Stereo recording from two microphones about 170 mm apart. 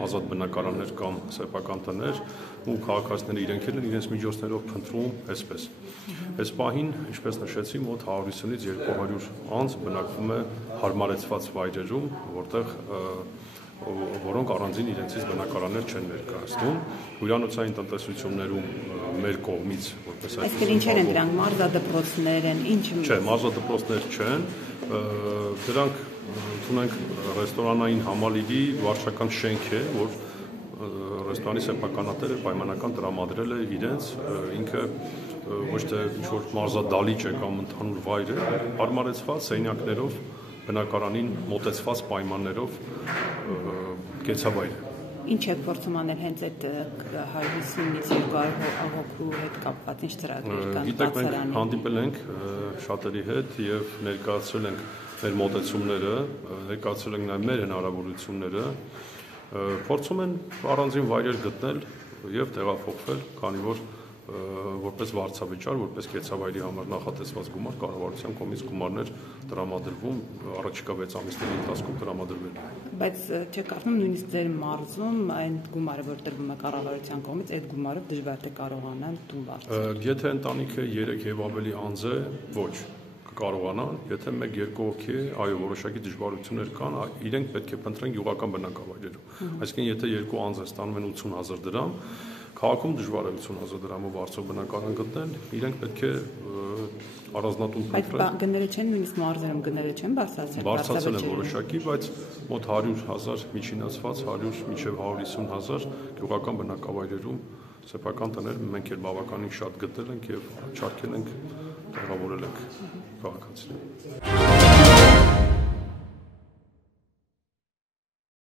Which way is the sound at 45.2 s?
45° left (ahead or behind).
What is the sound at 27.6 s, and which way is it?
A man's voice, centre (ahead or behind).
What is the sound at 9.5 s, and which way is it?
Speech, centre (ahead or behind).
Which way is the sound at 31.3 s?
Centre (ahead or behind).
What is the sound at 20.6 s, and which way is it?
Speech, 40° left (ahead or behind).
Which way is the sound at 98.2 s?
40° left (ahead or behind).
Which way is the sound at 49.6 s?
40° left (ahead or behind).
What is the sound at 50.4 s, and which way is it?
Speech, centre (ahead or behind).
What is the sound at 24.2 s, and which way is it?
A man's voice, 5° left (ahead or behind).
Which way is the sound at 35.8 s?
Centre (ahead or behind).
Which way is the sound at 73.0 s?
45° left (ahead or behind).